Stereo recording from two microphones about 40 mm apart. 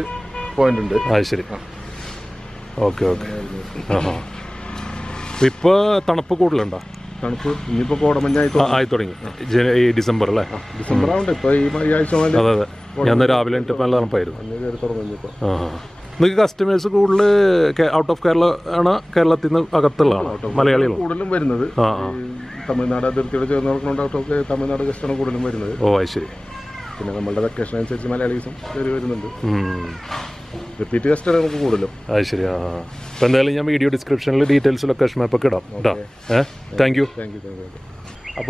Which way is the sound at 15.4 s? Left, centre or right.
Centre.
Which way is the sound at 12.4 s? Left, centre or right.
Centre.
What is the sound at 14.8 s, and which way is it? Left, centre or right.
Speech, left.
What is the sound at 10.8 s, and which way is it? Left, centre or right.
Speech, left.